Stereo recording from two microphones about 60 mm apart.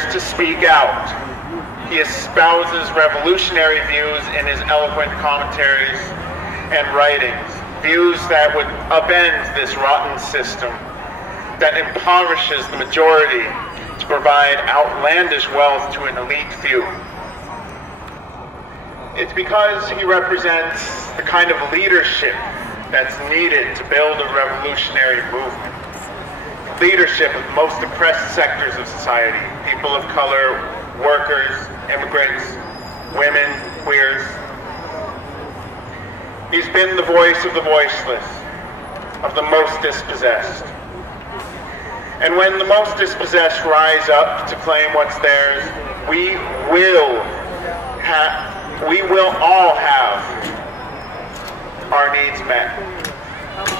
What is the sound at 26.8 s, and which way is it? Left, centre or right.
A man's voice, right.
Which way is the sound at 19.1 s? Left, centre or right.
Right.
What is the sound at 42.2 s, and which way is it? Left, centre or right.
A man's voice, right.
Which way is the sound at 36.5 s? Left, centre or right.
Right.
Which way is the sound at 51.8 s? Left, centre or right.
Right.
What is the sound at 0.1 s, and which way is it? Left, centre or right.
Speech, right.